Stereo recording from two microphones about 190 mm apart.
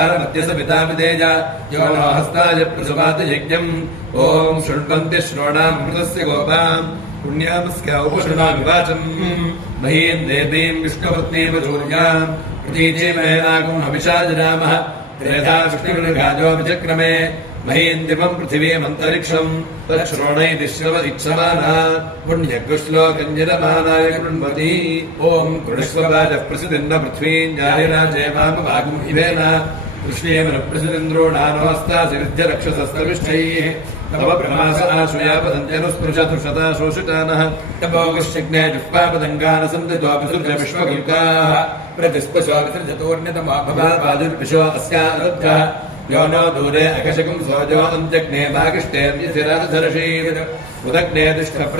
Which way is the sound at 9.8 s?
60° right (ahead or behind).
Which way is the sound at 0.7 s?
60° right (ahead or behind).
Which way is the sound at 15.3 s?
60° right (ahead or behind).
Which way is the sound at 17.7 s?
65° right (ahead or behind).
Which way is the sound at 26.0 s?
65° right (ahead or behind).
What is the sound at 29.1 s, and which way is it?
A man's voice, 50° right (ahead or behind).